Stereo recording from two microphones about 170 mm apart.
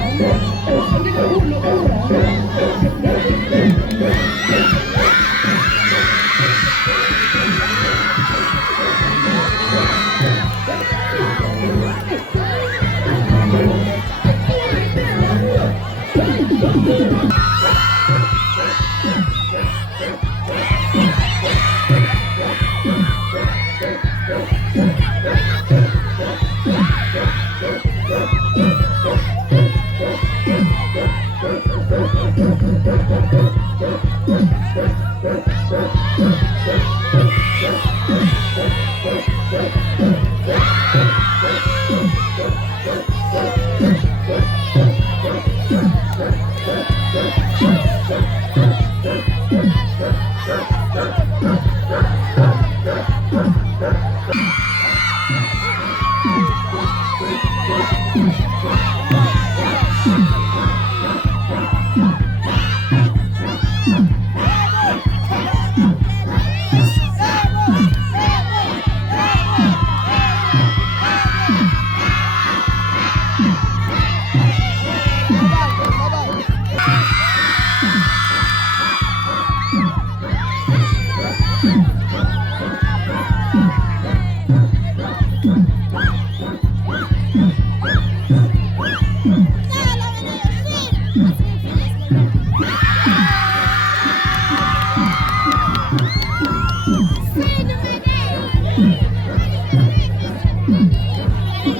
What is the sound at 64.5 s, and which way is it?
Music, 45° left (ahead or behind).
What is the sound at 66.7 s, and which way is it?
Music, 50° left (ahead or behind).